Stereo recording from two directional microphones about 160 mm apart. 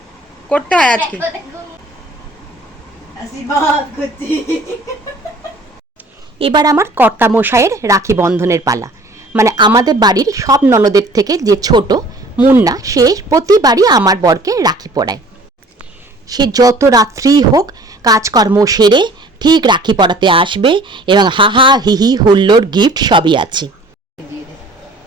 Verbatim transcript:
করতে হয় আজকে। এবার আমার কর্তা মশাইয়ের রাখি বন্ধনের পালা। মানে আমাদের বাড়ির সব ননদের থেকে যে ছোট মুন্না, সে প্রতিবারই আমার বরকে রাখি পরায়। সে যত রাত্রি হোক কাজকর্ম সেরে ঠিক রাখি পরাতে আসবে এবং হাহা হিহি হুল্লোড় গিফট সবই আছে।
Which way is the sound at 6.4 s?
25° right (ahead or behind).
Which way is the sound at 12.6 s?
20° right (ahead or behind).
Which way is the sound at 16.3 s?
25° right (ahead or behind).